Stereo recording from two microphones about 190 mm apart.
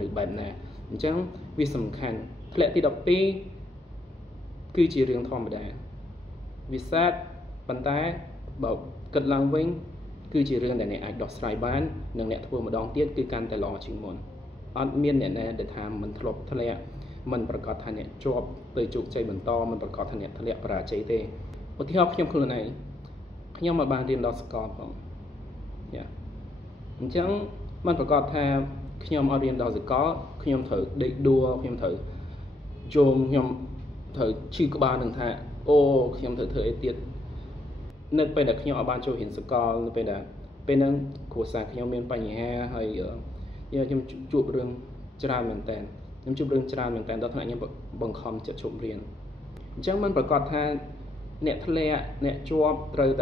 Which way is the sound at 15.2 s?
30° right (ahead or behind).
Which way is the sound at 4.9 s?
30° right (ahead or behind).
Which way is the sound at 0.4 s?
30° right (ahead or behind).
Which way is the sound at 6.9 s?
30° right (ahead or behind).